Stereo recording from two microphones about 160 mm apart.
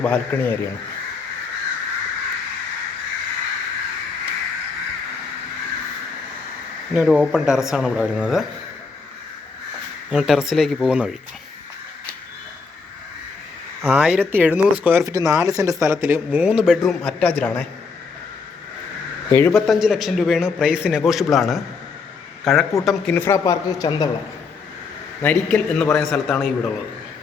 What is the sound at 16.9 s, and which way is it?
Speech, 10° left (ahead or behind).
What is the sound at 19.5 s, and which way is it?
A man's voice, centre (ahead or behind).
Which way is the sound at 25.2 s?
10° left (ahead or behind).